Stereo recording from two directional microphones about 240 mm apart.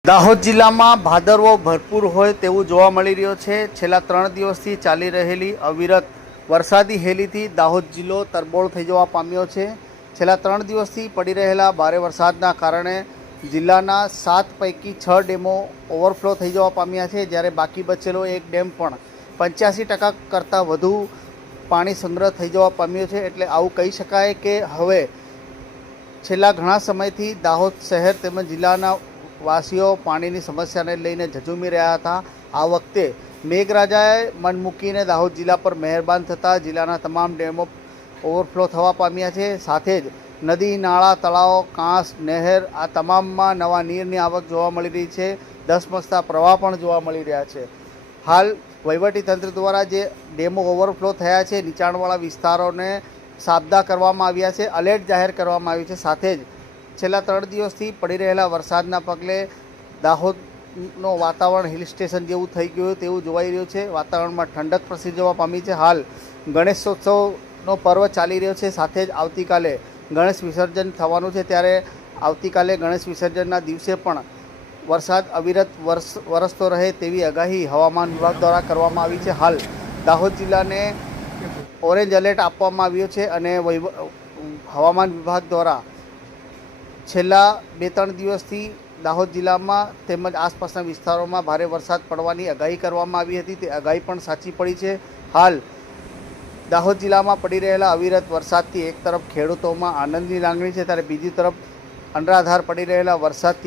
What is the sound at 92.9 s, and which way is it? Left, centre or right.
A man's voice, centre.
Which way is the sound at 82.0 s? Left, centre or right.
Centre.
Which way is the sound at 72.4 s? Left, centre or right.
Centre.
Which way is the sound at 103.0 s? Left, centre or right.
Centre.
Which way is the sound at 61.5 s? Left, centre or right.
Centre.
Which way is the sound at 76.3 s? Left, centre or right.
Centre.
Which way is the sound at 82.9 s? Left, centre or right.
Centre.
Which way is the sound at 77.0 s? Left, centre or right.
Centre.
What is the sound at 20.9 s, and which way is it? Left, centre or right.
Speech, centre.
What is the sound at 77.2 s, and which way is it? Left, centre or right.
Speech, centre.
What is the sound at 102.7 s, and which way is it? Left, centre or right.
Speech, centre.